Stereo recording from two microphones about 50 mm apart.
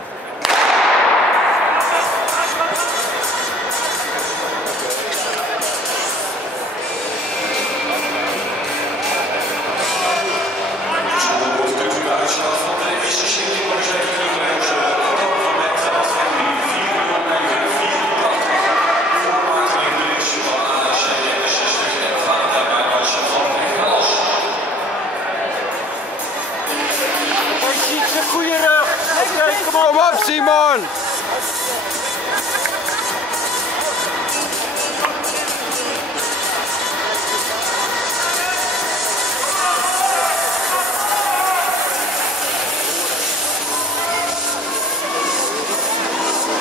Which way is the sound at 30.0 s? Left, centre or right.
Centre.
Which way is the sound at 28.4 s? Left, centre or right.
Left.